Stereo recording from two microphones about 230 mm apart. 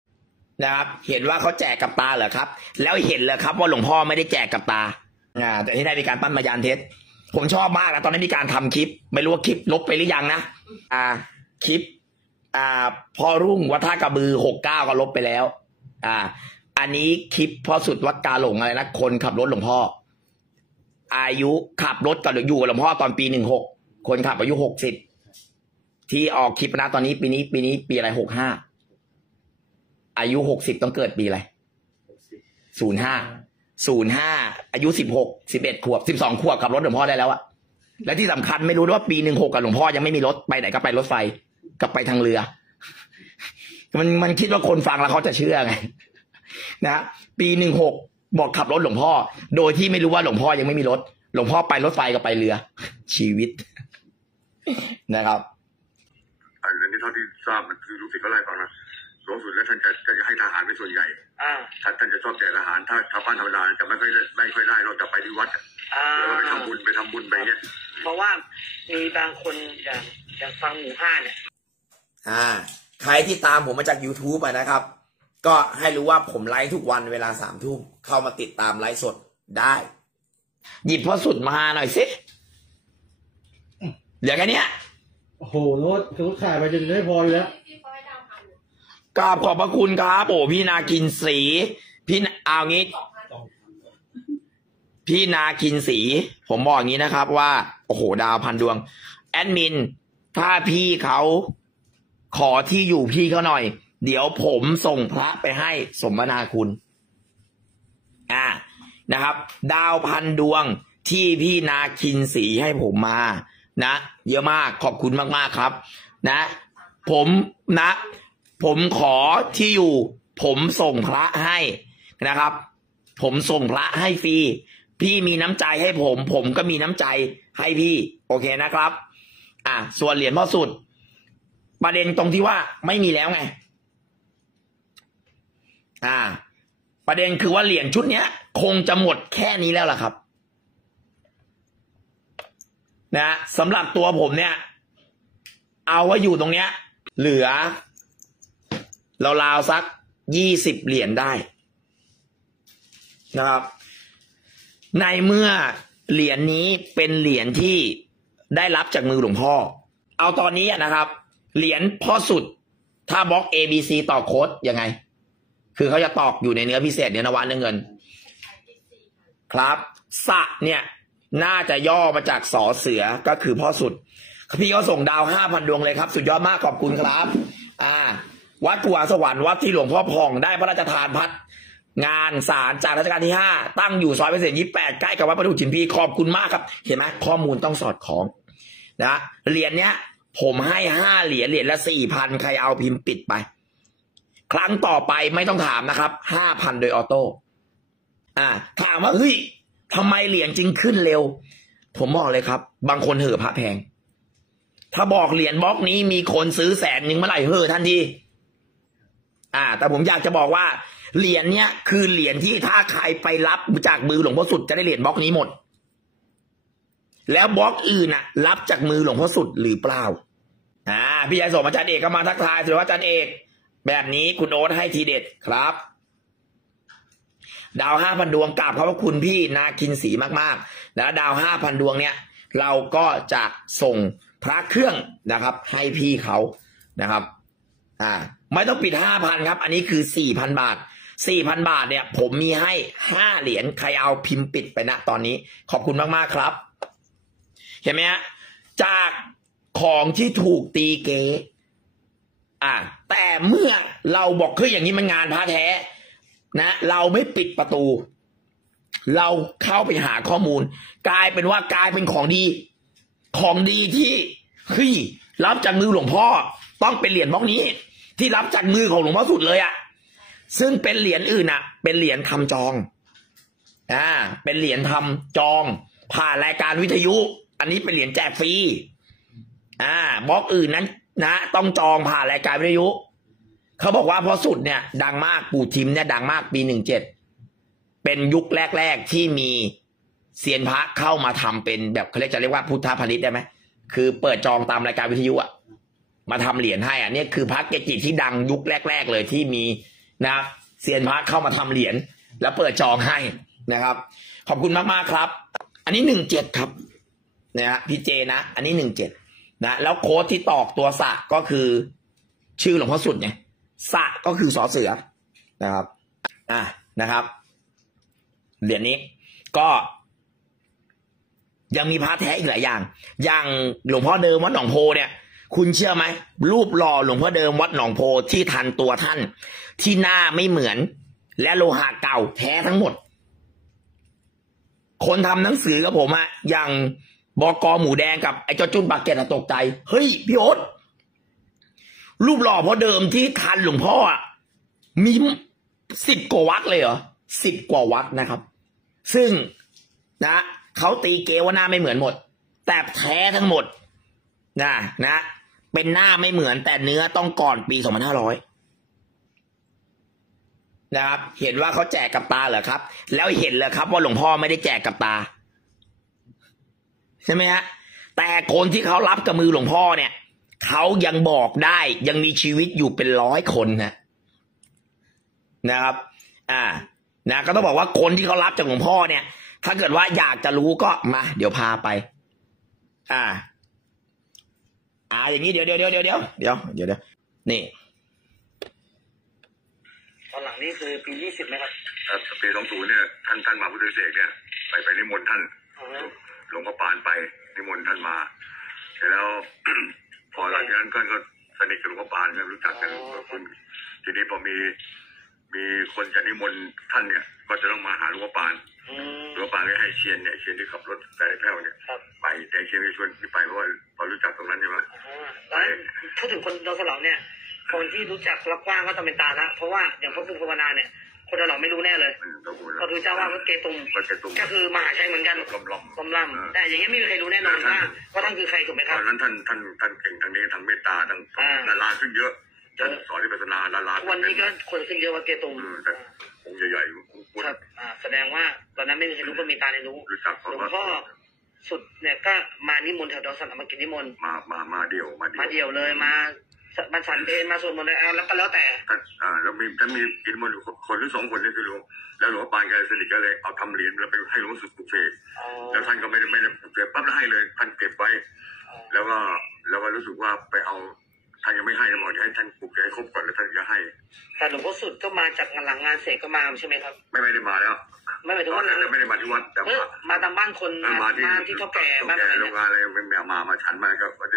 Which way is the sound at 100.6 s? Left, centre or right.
Centre.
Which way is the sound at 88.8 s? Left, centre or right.
Centre.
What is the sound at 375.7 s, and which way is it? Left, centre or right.
A man's voice, centre.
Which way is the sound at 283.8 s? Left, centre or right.
Centre.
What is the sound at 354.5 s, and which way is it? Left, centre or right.
Speech, centre.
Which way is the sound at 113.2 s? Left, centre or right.
Centre.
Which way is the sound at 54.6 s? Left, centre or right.
Centre.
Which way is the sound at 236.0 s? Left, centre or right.
Centre.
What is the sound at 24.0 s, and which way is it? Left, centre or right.
A man's voice, centre.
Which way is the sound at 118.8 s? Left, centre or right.
Centre.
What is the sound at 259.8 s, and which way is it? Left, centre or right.
Speech, centre.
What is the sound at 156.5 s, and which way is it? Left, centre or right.
Speech, right.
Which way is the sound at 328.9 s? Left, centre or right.
Centre.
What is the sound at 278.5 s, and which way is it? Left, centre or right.
A man's voice, right.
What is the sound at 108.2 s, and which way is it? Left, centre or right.
A man's voice, centre.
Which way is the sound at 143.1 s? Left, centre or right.
Centre.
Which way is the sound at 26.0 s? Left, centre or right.
Centre.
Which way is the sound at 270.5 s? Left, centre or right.
Centre.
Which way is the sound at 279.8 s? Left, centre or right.
Centre.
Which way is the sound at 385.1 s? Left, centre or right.
Centre.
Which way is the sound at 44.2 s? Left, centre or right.
Centre.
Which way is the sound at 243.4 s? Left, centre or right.
Centre.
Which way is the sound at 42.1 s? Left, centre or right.
Centre.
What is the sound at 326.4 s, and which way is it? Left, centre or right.
A man's voice, right.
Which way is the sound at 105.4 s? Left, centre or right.
Centre.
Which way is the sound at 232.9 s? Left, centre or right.
Centre.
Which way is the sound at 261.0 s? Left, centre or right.
Centre.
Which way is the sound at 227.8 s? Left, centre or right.
Centre.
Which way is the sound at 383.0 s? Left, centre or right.
Centre.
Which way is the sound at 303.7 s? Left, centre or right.
Centre.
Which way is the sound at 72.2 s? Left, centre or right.
Centre.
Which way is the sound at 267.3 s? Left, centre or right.
Right.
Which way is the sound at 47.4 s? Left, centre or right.
Centre.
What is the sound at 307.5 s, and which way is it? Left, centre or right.
Speech, centre.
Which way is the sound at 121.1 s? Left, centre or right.
Right.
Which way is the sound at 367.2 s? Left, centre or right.
Centre.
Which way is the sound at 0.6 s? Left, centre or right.
Centre.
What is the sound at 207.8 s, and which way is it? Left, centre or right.
A man's voice, centre.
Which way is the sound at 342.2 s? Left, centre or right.
Centre.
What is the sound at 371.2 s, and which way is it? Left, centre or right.
A man's voice, centre.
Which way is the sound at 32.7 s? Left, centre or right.
Centre.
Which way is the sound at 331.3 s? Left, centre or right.
Centre.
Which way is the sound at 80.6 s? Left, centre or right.
Centre.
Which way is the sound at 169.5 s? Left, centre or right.
Centre.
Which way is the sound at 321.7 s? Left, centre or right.
Centre.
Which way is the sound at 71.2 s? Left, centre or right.
Centre.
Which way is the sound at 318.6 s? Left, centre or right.
Centre.